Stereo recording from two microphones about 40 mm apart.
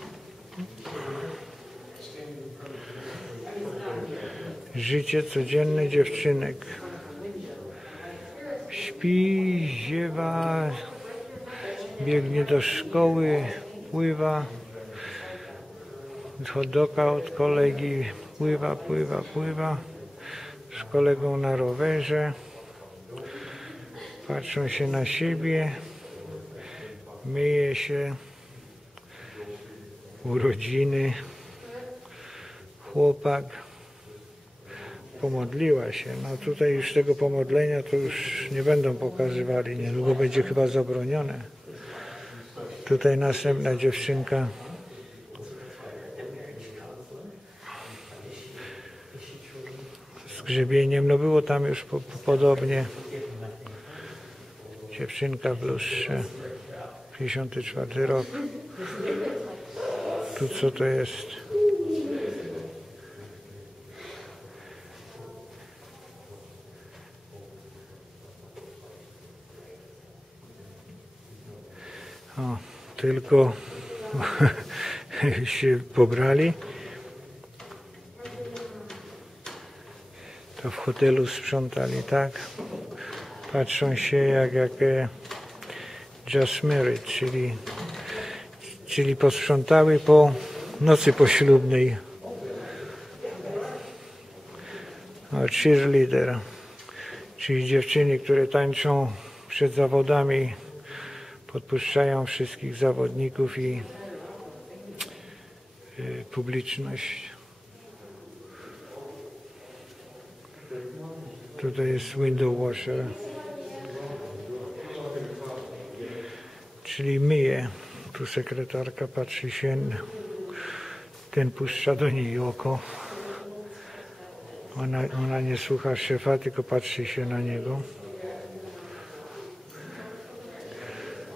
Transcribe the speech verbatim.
Życie codzienne dziewczynek. Śpi, ziewa, biegnie do szkoły, pływa, doka od kolegi, pływa, pływa, pływa, z kolegą na rowerze, patrzą się na siebie, myje się, urodziny, chłopak, pomodliła się. No tutaj już tego pomodlenia to już nie będą pokazywali, niedługo będzie chyba zabronione. Tutaj następna dziewczynka. Z grzebieniem, no było tam już po, po, podobnie. Dziewczynka w lustrze. pięćdziesiąty czwarty rok. Tu co to jest? O, tylko się pobrali. To w hotelu sprzątali, tak? Patrzą się jak jakie just married, czyli, czyli posprzątały po nocy poślubnej. O, cheerleader, czyli dziewczyny, które tańczą przed zawodami, podpuszczają wszystkich zawodników i y, publiczność. Tutaj jest window washer, czyli myje. Tu sekretarka patrzy się, ten puszcza do niej oko. Ona, ona nie słucha szefa, tylko patrzy się na niego.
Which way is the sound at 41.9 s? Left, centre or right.
Centre.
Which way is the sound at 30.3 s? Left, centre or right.
Centre.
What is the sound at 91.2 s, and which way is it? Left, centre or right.
Speech, centre.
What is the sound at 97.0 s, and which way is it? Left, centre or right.
Speech, centre.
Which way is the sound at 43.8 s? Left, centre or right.
Centre.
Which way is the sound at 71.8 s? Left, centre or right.
Centre.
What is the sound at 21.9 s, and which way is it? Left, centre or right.
A man's voice, centre.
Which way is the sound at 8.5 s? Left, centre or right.
Centre.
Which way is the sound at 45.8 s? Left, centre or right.
Centre.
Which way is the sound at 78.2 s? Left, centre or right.
Centre.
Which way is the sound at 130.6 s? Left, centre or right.
Centre.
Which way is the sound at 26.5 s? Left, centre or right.
Centre.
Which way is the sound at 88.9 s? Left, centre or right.
Centre.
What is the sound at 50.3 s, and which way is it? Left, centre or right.
Speech, centre.